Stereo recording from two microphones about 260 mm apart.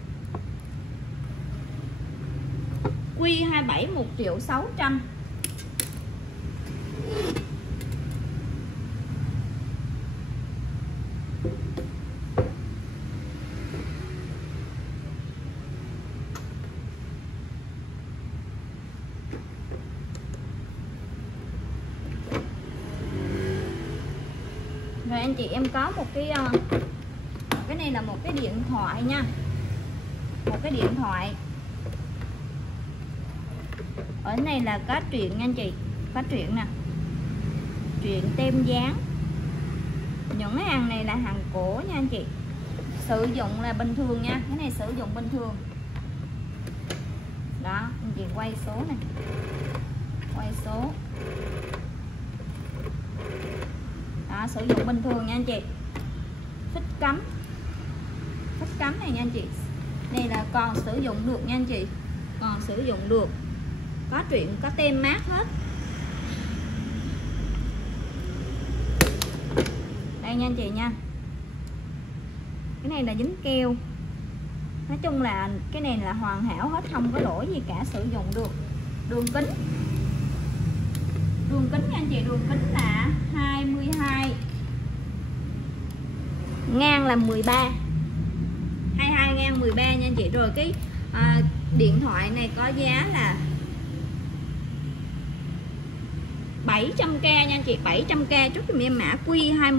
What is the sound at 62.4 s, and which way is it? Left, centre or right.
A woman's voice, left.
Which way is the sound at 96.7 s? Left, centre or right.
Left.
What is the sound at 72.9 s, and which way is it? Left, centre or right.
A woman's voice, centre.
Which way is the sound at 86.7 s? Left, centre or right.
Centre.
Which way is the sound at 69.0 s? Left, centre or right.
Centre.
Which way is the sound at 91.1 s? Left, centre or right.
Left.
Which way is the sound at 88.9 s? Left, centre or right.
Left.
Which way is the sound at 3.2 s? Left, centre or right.
Left.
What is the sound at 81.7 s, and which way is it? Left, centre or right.
A woman's voice, centre.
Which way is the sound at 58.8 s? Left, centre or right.
Centre.